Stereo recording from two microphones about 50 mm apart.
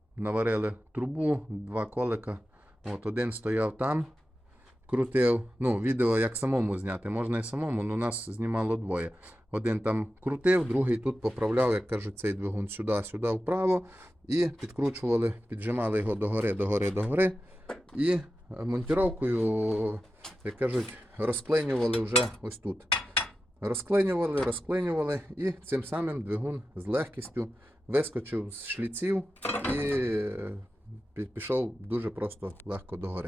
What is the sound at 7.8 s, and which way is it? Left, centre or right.
Speech, right.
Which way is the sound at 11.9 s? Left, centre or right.
Right.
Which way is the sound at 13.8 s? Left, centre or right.
Right.